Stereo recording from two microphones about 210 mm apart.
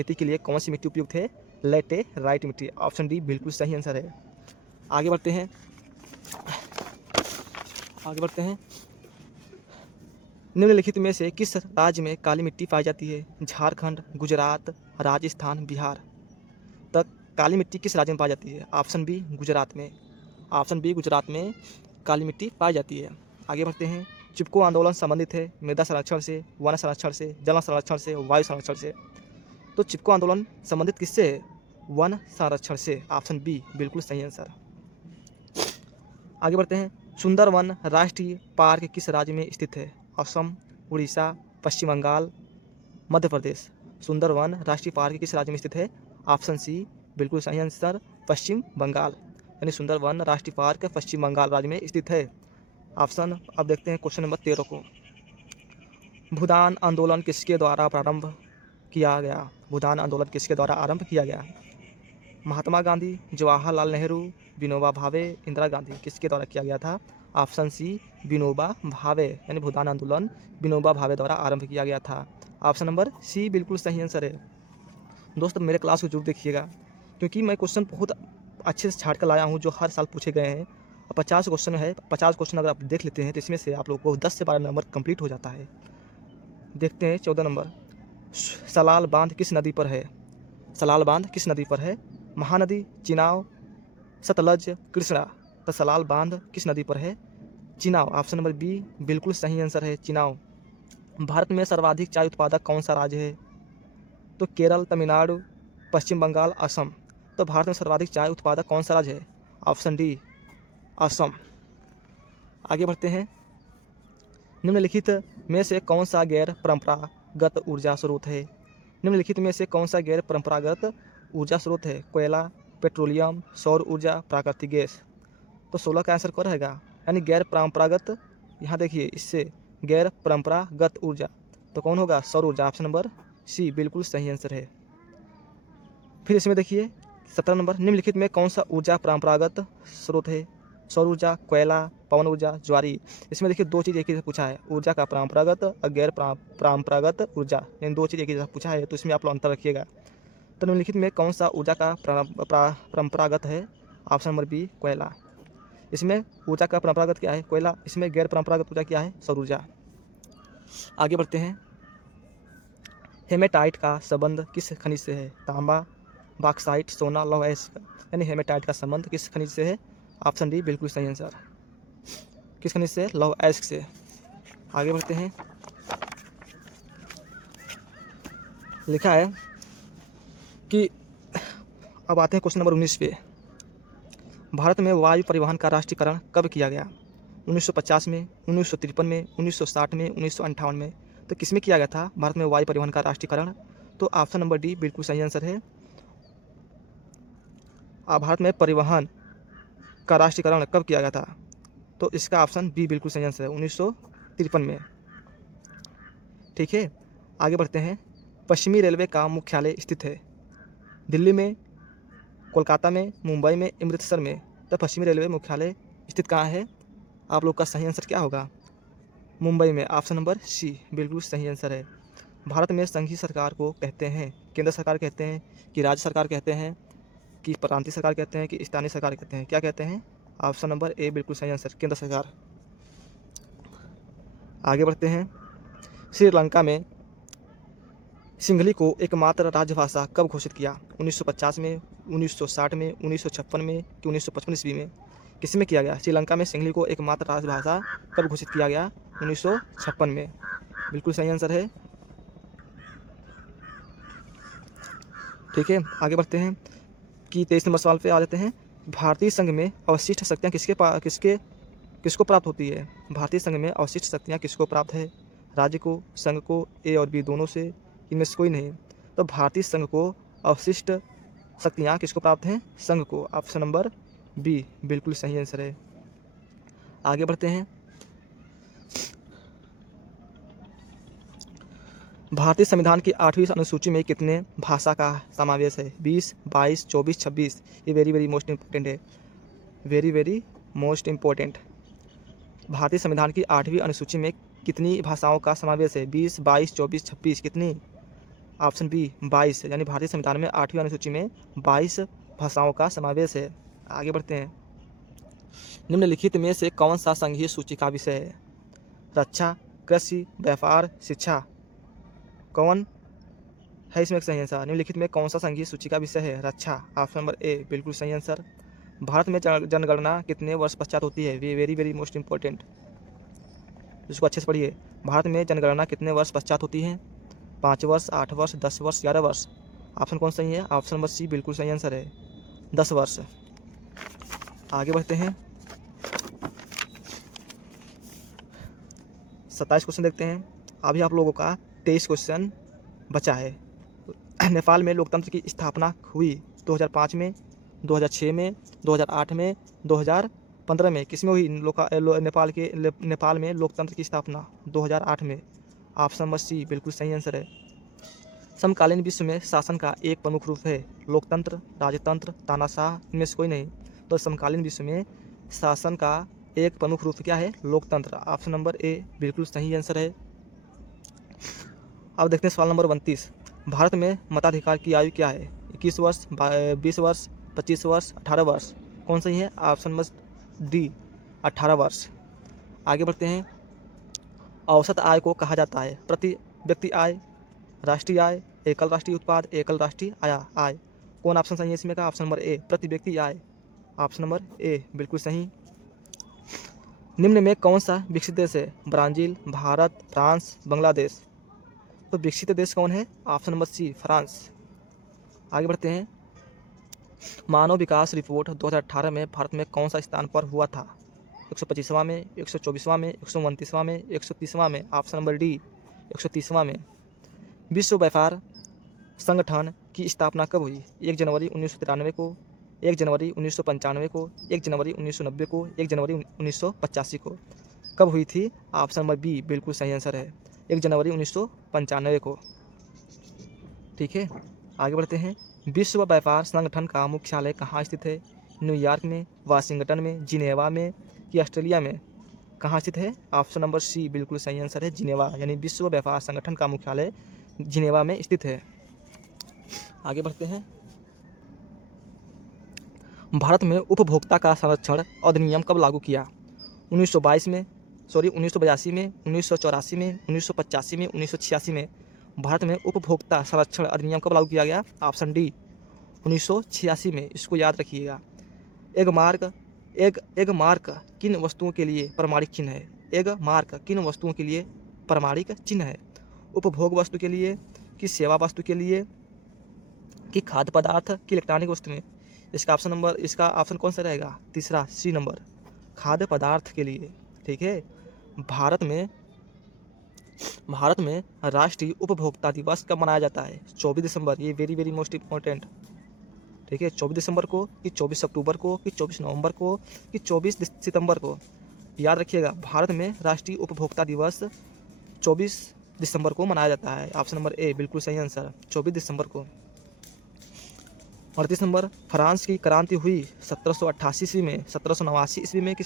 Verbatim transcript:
खेती के लिए कौन सी मिट्टी उपयुक्त है? लैटेराइट मिट्टी। ऑप्शन डी बिल्कुल सही आंसर है। आगे बढ़ते हैं आगे बढ़ते हैं निम्नलिखित में से किस राज्य में काली मिट्टी पाई जाती है? झारखंड, गुजरात, राजस्थान, बिहार। तक काली मिट्टी किस राज्य में पाई जाती है? ऑप्शन बी गुजरात में। ऑप्शन बी गुजरात में काली मिट्टी पाई जाती है। आगे बढ़ते हैं चिपको आंदोलन संबंधित है मृदा संरक्षण से, वन संरक्षण से, जल संरक्षण से, वायु संरक्षण से। तो चिपको आंदोलन संबंधित किससे है? वन संरक्षण से। ऑप्शन बी बिल्कुल सही आंसर। आगे बढ़ते हैं सुंदरवन राष्ट्रीय पार्क किस राज्य में स्थित है? असम, उड़ीसा, पश्चिम बंगाल, मध्य प्रदेश। सुंदरवन राष्ट्रीय पार्क किस राज्य में स्थित है? ऑप्शन सी बिल्कुल सही आंसर, पश्चिम बंगाल। यानी सुंदरवन राष्ट्रीय पार्क पश्चिम बंगाल राज्य में स्थित है। ऑप्शन अब देखते हैं क्वेश्चन नंबर तेरह को। भूदान आंदोलन किसके द्वारा प्रारंभ किया गया? भूदान आंदोलन किसके द्वारा आरंभ किया गया? महात्मा गांधी, जवाहरलाल नेहरू, विनोबा भावे, इंदिरा गांधी। किसके द्वारा किया गया था? Option C Vinoba Bhave. यानी भूदान आंदोलन विनोबा भावे द्वारा आरंभ किया गया था। ऑप्शन नंबर सी बिल्कुल सही आंसर है। दोस्तों मेरे क्लास को जरूर देखिएगा, क्योंकि मैं क्वेश्चन बहुत अच्छे से छाट कर लाया हूँ जो हर साल पूछे गए हैं। पचास क्वेश्चन है, पचास क्वेश्चन अगर आप देख लेते हैं तो इसमें से आप लोगों को दस से बारह नंबर कंप्लीट हो जाता है। देखते हैं चौदह नंबर। सलाल बांध किस नदी पर है? सलाल बांध किस नदी पर है? महानदी, चिनाव, सतलज, कृष्णा। तो सलाल बांध किस नदी पर है? चिनाव। ऑप्शन नंबर बी बिल्कुल सही आंसर है, चिनाव। भारत में सर्वाधिक चाय उत्पादक कौन सा राज्य है? तो केरल, तमिलनाडु, पश्चिम बंगाल, असम। तो भारत में सर्वाधिक चाय उत्पादक कौन सा राज्य है? Option D Assam. आगे बढ़ते हैं निम्नलिखित में से कौन सा गैर परंपरागत ऊर्जा स्रोत है? निम्नलिखित में से कौन सा गैर परंपरागत ऊर्जा स्रोत है? कोयला, पेट्रोलियम, सौर ऊर्जा, प्राकृतिक गैस। तो सोलह का आंसर कौन रहेगा? यानी गैर परंपरागत, यहाँ देखिए इससे गैर परंपरागत ऊर्जा तो कौन होगा? सौर ऊर्जा। ऑप्शन नंबर सी बिल्कुल सही आंसर है। फिर इसमें देखिए सत्रह नंबर। निम्नलिखित में कौन सा ऊर्जा परंपरागत स्रोत है? सौर ऊर्जा, कोयला, पवन ऊर्जा, ज्वारी। इसमें देखिए दो चीज़ एक ही से पूछा है, ऊर्जा का परंपरागत और गैर परंपरागत ऊर्जा। इन दो चीज़ एक ही से पूछा है, तो इसमें आप लोग अंतर रखिएगा। तो निम्नलिखित में कौन सा ऊर्जा का परंपरागत है? ऑप्शन नंबर बी कोयला। इसमें ऊर्जा का परंपरागत क्या है? कोयला। इसमें गैर परंपरागत ऊर्जा क्या है? सौर ऊर्जा। आगे बढ़ते हैं हेमेटाइट का संबंध किस खनिज से है? तांबा, बॉक्साइट, सोना, लौह अयस्क। यानी हेमेटाइट का संबंध किस खनिज से है? ऑप्शन डी बिल्कुल सही आंसर। किस खनिज से? लौह अयस्क से। आगे बढ़ते हैं लिखा है कि अब आते हैं क्वेश्चन नंबर उन्नीस पे। भारत में वायु परिवहन का राष्ट्रीयकरण कब किया गया? उन्नीस सौ पचास में, उन्नीस सौ तिरपन में, उन्नीस सौ साठ में, उन्नीस सौ अंठावन में। तो किसमें किया गया था भारत में वायु परिवहन का राष्ट्रीयकरण? तो ऑप्शन नंबर डी बिल्कुल सही आंसर है। भारत में परिवहन का राष्ट्रीयकरण कब किया गया था? तो इसका ऑप्शन बी बिल्कुल सही आंसर है, उन्नीस सौ तिरपन में। ठीक है, आगे बढ़ते हैं। पश्चिमी रेलवे का मुख्यालय स्थित है दिल्ली में, कोलकाता में, मुंबई में, अमृतसर में। तो पश्चिमी रेलवे मुख्यालय स्थित कहाँ है? आप लोग का सही आंसर क्या होगा? मुंबई में। ऑप्शन नंबर सी बिल्कुल सही आंसर है। भारत में संघीय सरकार को कहते हैं, केंद्र सरकार कहते हैं कि राज्य सरकार कहते हैं कि प्रांतीय सरकार कहते हैं कि स्थानीय सरकार कहते हैं? क्या कहते हैं? ऑप्शन नंबर ए बिल्कुल सही आंसर, केंद्र सरकार। आगे बढ़ते हैं। श्रीलंका में सिंहली को एकमात्र राजभाषा कब घोषित किया? उन्नीस सौ पचास में, उन्नीस सौ साठ में, उन्नीस सौ छप्पन में कि उन्नीस सौ पचपन ईस्वी में? किसमें किया गया? श्रीलंका में सिंहली को एकमात्र राजभाषा कब घोषित किया गया? उन्नीस सौ छप्पन में। बिल्कुल सही आंसर है। ठीक है, आगे बढ़ते हैं कि तेईस नंबर सवाल पे आ जाते हैं। भारतीय संघ में अवशिष्ट शक्तियाँ किसके किसके किसको प्राप्त होती है? भारतीय संघ में अवशिष्ट शक्तियाँ किसको प्राप्त है? राज्य को, संघ को, ए और बी दोनों से, इनमें से कोई नहीं। तो भारतीय संघ को अवशिष्ट शक्तियाँ किसको प्राप्त हैं? संघ को। ऑप्शन नंबर बी बिल्कुल सही आंसर है। आगे बढ़ते हैं। भारतीय संविधान की आठवीं अनुसूची में कितने भाषा का समावेश है? बीस, बाईस, चौबीस, छब्बीस। ये वेरी वेरी मोस्ट इम्पोर्टेंट है, वेरी वेरी मोस्ट इम्पोर्टेंट। भारतीय संविधान की आठवीं अनुसूची में कितनी भाषाओं का समावेश है? बीस, बाईस, चौबीस, छब्बीस। कितनी? ऑप्शन बी बाईस, यानी भारतीय संविधान में आठवीं अनुसूची में बाईस भाषाओं का समावेश है। आगे बढ़ते हैं। निम्नलिखित में से कौन सा संघीय सूची का विषय है? रक्षा, कृषि, व्यापार, शिक्षा। कौन है इसमें सही आंसर? निम्नलिखित में कौन सा संघीय सूची का विषय है? रक्षा। ऑप्शन नंबर ए बिल्कुल सही आंसर। भारत में जनगणना कितने वर्ष पश्चात होती है? वे वेरी वेरी मोस्ट इंपॉर्टेंट, इसको अच्छे से पढ़िए। भारत में जनगणना कितने वर्ष पश्चात होती है? पाँच वर्ष, आठ वर्ष, दस वर्ष, ग्यारह वर्ष। ऑप्शन कौन सही है? ऑप्शन नंबर सी बिल्कुल सही आंसर है, दस वर्ष। आगे बढ़ते हैं। सत्ताईस क्वेश्चन देखते हैं। अभी आप लोगों का तेईस क्वेश्चन बचा है। नेपाल में लोकतंत्र की स्थापना हुई दो हज़ार पाँच में, दो हज़ार छह में, दो हज़ार आठ में, दो हज़ार पंद्रह में। किसमें हुई लो, नेपाल के नेपाल में लोकतंत्र की स्थापना? दो हज़ार आठ में। ऑप्शन नंबर सी बिल्कुल सही आंसर है। समकालीन विश्व में शासन का एक प्रमुख रूप है? लोकतंत्र, राजतंत्र, तानाशाह। इनमें से कोई नहीं। तो समकालीन विश्व में शासन का एक प्रमुख रूप क्या है? लोकतंत्र। ऑप्शन नंबर ए बिल्कुल सही आंसर है। अब देखते हैं सवाल नंबर उनतीस। भारत में मताधिकार की आयु क्या है? इक्कीस वर्ष, बीस वर्ष, पच्चीस वर्ष, अठारह वर्ष। कौन सही है? ऑप्शन नंबर डी अठारह वर्ष। आगे बढ़ते हैं। औसत आय को कहा जाता है? प्रति व्यक्ति आय, राष्ट्रीय आय, एकल राष्ट्रीय उत्पाद, एकल राष्ट्रीय आय आय। कौन ऑप्शन सही है इसमें का? ऑप्शन नंबर ए प्रति व्यक्ति आय। ऑप्शन नंबर ए बिल्कुल सही। निम्न में कौन सा विकसित देश है? Brazil, Bharat, France, Bangladesh. तो विकसित देश कौन है? Option number C France. आगे बढ़ते हैं। मानव विकास रिपोर्ट दो हज़ार अठारह में भारत में कौन सा स्थान पर हुआ था? एक सौ पच्चीसवां में, एक सौ चौबीसवां में, एक सौ उनतीसवां में, एक सौ तीसवां में। ऑप्शन नंबर डी एक सौ तीसवां में। विश्व व्यापार संगठन की स्थापना कब हुई? एक जनवरी उन्नीस सौ तिरानवे को, एक जनवरी उन्नीस सौ पंचानवे को, एक जनवरी उन्नीस सौ नब्बे को, एक जनवरी उन्नीस सौ पचासी को। कब हुई थी? ऑप्शन नंबर बी बिल्कुल सही आंसर है, एक जनवरी उन्नीस सौ पंचानवे को। ठीक है, आगे बढ़ते हैं। विश्व व्यापार संगठन का मुख्यालय कहाँ स्थित है? न्यूयॉर्क में, वाशिंगटन में, जिनेवा में कि ऑस्ट्रेलिया में? कहाँ स्थित है? ऑप्शन नंबर सी बिल्कुल सही आंसर है, जिनेवा। यानी विश्व व्यापार संगठन का मुख्यालय जिनेवा में स्थित है। आगे बढ़ते हैं। भारत में उपभोक्ता का संरक्षण अधिनियम कब लागू किया? उन्नीस सौ बाईस में, सॉरी उन्नीस सौ बयासी में, उन्नीस सौ चौरासी में, उन्नीस सौ पचासी में, उन्नीस सौ छियासी में। भारत में उपभोक्ता संरक्षण अधिनियम कब लागू किया गया? ऑप्शन डी उन्नीस सौ छियासी में। इसको याद रखिएगा। Egg mark egg egg mark किन वस्तुओं के लिए प्रमाणिक चिन्ह है? एग मार्क किन वस्तुओं के लिए प्रमाणिक चिन्ह है? उपभोग वस्तु के लिए, कि सेवा वस्तु के लिए, कि खाद्य पदार्थ, की इलेक्ट्रॉनिक वस्तु में? इसका ऑप्शन नंबर इसका ऑप्शन कौन सा रहेगा? तीसरा, सी नंबर, खाद्य पदार्थ के लिए। ठीक है। भारत में भारत में राष्ट्रीय उपभोक्ता दिवस कब मनाया जाता है? चौबीस दिसंबर। ये वेरी वेरी मोस्ट इम्पोर्टेंट। ठीक है, चौबीस दिसंबर को, कि चौबीस अक्टूबर को, कि चौबीस नवंबर को, कि चौबीस सितंबर को? याद रखिएगा, भारत में राष्ट्रीय उपभोक्ता दिवस चौबीस दिसंबर को मनाया जाता है। ऑप्शन नंबर ए बिल्कुल सही आंसर, चौबीस दिसंबर को। अड़तीस नंबर, फ्रांस की क्रांति हुई सत्रह सौ अट्ठासी ईस्वी में, सत्रह सौ नवासी ईस्वी में कि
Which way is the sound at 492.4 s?
35° right (ahead or behind).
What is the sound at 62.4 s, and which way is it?
A man's voice, 45° right (ahead or behind).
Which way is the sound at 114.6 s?
45° right (ahead or behind).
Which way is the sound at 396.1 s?
40° right (ahead or behind).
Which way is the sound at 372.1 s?
40° right (ahead or behind).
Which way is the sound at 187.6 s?
40° right (ahead or behind).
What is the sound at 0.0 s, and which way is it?
Speech, 40° right (ahead or behind).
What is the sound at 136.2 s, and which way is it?
Speech, 40° right (ahead or behind).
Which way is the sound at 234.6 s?
40° right (ahead or behind).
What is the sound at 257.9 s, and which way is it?
Speech, 40° right (ahead or behind).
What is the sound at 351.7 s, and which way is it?
Speech, 40° right (ahead or behind).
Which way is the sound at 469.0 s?
40° right (ahead or behind).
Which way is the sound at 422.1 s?
40° right (ahead or behind).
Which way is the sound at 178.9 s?
35° right (ahead or behind).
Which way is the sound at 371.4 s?
40° right (ahead or behind).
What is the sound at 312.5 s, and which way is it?
Speech, 40° right (ahead or behind).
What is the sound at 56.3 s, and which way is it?
A man's voice, 45° right (ahead or behind).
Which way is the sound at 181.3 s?
40° right (ahead or behind).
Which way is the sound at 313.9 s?
40° right (ahead or behind).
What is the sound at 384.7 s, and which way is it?
Speech, 40° right (ahead or behind).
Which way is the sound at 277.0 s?
40° right (ahead or behind).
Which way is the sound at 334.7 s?
35° right (ahead or behind).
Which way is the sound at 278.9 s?
45° right (ahead or behind).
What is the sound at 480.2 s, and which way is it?
Speech, 35° right (ahead or behind).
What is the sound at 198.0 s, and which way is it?
Speech, 40° right (ahead or behind).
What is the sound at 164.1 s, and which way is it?
Speech, 40° right (ahead or behind).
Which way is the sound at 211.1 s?
40° right (ahead or behind).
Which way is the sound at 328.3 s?
40° right (ahead or behind).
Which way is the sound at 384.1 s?
35° right (ahead or behind).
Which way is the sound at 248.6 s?
35° right (ahead or behind).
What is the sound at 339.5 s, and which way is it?
Speech, 40° right (ahead or behind).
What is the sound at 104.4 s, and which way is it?
Speech, 40° right (ahead or behind).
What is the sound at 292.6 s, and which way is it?
Speech, 40° right (ahead or behind).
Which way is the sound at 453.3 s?
35° right (ahead or behind).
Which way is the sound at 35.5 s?
30° right (ahead or behind).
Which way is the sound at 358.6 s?
40° right (ahead or behind).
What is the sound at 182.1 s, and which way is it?
Speech, 40° right (ahead or behind).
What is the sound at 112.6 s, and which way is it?
Speech, 30° right (ahead or behind).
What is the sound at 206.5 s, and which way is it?
Speech, 40° right (ahead or behind).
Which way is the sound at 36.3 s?
45° right (ahead or behind).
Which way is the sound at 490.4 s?
30° right (ahead or behind).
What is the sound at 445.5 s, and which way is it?
Speech, 40° right (ahead or behind).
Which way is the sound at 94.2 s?
40° right (ahead or behind).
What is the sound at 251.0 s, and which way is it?
Speech, 40° right (ahead or behind).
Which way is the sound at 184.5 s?
45° right (ahead or behind).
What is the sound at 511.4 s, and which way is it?
Speech, 40° right (ahead or behind).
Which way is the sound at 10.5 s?
40° right (ahead or behind).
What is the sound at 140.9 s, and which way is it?
Speech, 45° right (ahead or behind).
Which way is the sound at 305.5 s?
30° right (ahead or behind).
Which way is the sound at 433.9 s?
40° right (ahead or behind).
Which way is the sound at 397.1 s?
40° right (ahead or behind).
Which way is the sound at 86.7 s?
40° right (ahead or behind).